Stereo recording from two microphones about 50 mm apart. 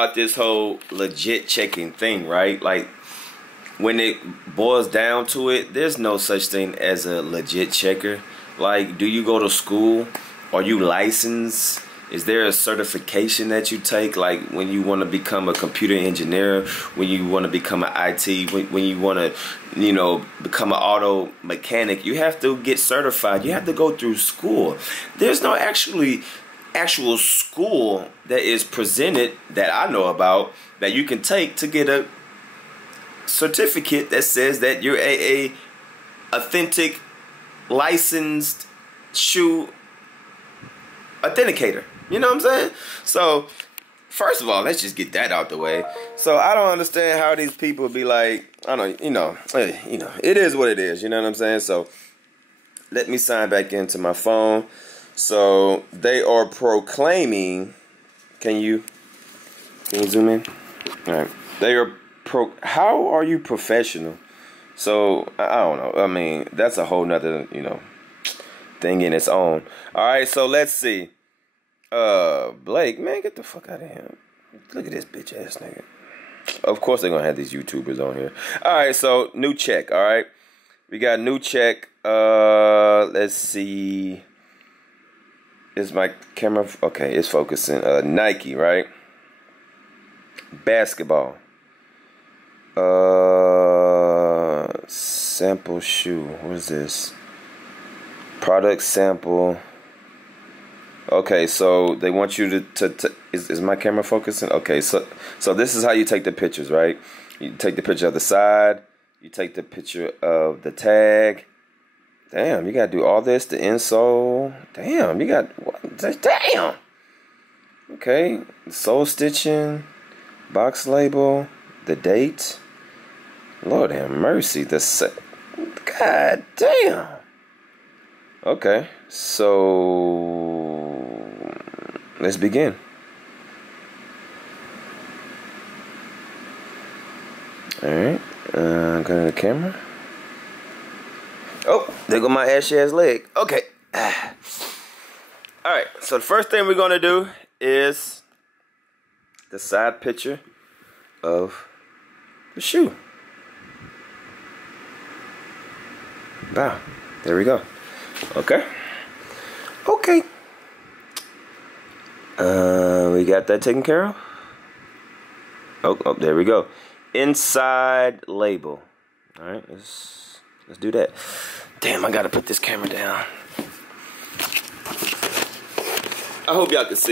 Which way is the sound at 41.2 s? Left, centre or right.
Centre.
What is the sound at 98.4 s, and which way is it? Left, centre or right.
Speech, centre.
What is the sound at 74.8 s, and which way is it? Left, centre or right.
Speech, right.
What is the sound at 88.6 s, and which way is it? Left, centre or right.
Speech, centre.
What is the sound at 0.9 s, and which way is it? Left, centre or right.
Speech, centre.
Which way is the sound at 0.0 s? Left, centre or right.
Right.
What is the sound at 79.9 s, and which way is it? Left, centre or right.
Speech, centre.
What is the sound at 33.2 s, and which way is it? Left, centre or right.
Speech, centre.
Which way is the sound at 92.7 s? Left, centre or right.
Centre.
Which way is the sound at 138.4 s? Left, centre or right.
Centre.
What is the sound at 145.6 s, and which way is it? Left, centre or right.
Speech, centre.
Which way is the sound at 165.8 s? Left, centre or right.
Centre.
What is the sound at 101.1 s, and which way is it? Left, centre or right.
Speech, centre.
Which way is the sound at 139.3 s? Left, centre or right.
Centre.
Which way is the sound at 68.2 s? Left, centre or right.
Right.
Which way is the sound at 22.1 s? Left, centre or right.
Centre.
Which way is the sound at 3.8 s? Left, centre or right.
Centre.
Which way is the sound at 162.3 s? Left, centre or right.
Centre.